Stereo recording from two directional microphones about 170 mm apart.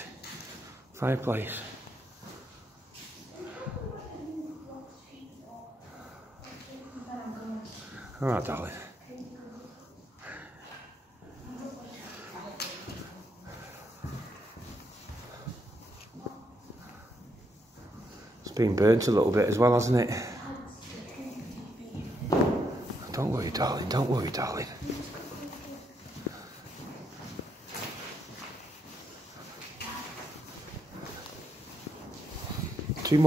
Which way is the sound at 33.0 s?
20° right (ahead or behind).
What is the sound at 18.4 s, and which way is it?
Speech, 20° right (ahead or behind).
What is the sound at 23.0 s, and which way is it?
Speech, 20° right (ahead or behind).